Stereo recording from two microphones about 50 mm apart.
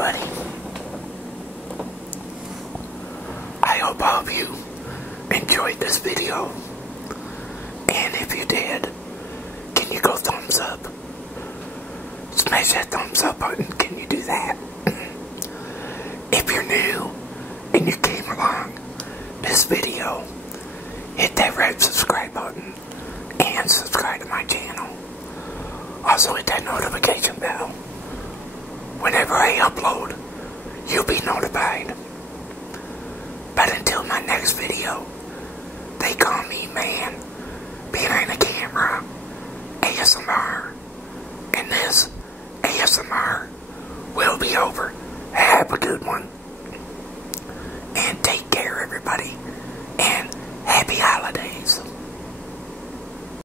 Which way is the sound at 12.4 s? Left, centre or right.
Left.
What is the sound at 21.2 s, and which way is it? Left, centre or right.
Speech, left.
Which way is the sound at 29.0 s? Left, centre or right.
Left.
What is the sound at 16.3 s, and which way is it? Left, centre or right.
Speech, left.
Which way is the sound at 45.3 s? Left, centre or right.
Left.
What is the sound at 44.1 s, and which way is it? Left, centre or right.
Speech, left.